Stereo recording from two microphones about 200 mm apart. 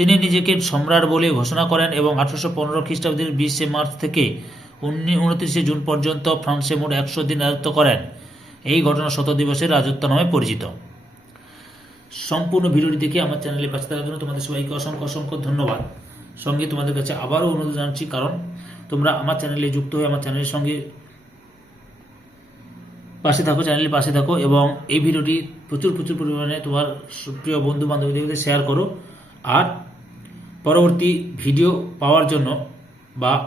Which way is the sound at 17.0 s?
5° left (ahead or behind).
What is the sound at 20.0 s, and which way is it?
A man's voice, 10° left (ahead or behind).